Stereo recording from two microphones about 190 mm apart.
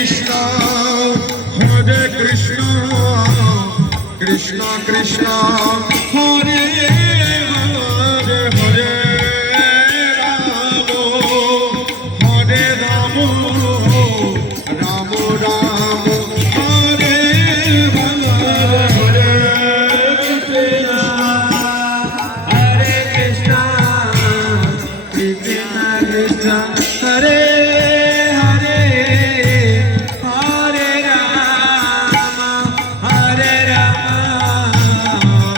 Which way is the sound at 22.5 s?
55° right (ahead or behind).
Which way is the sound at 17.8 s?
65° right (ahead or behind).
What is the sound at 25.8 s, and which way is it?
Music, 65° right (ahead or behind).